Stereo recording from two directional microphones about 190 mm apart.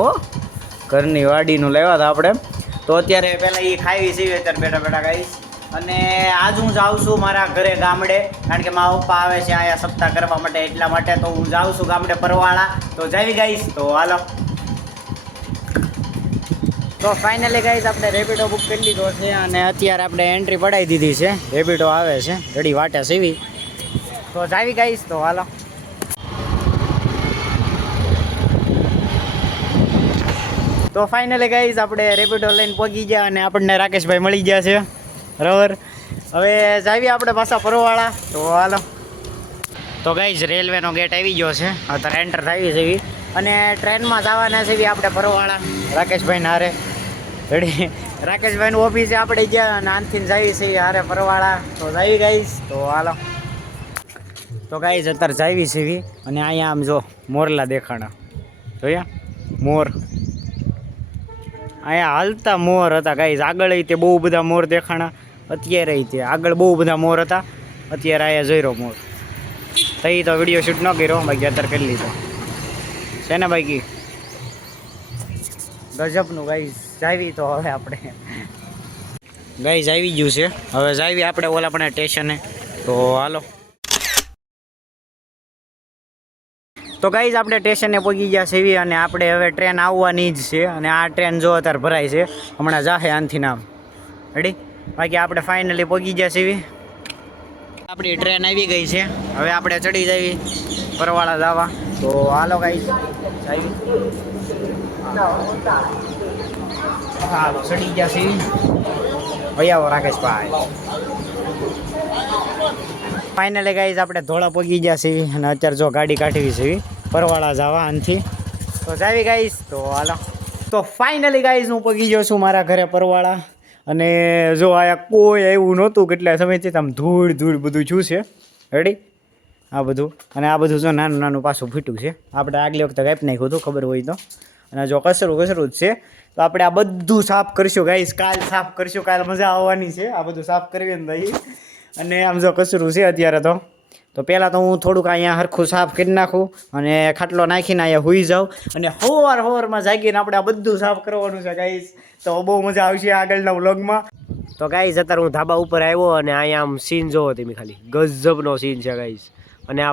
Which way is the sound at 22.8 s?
25° right (ahead or behind).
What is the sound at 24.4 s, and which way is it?
Speech, 10° left (ahead or behind).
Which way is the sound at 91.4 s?
Centre (ahead or behind).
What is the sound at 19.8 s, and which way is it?
Speech, 30° right (ahead or behind).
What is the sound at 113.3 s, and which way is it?
Speech, 10° right (ahead or behind).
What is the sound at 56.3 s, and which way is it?
Speech, 30° right (ahead or behind).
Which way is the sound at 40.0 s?
25° left (ahead or behind).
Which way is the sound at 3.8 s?
5° left (ahead or behind).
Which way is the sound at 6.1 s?
10° left (ahead or behind).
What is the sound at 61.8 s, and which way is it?
Speech, centre (ahead or behind).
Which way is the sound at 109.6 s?
10° right (ahead or behind).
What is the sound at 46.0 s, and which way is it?
Speech, 5° left (ahead or behind).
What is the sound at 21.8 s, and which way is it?
Speech, 20° right (ahead or behind).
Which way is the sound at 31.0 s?
10° left (ahead or behind).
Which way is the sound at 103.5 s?
25° left (ahead or behind).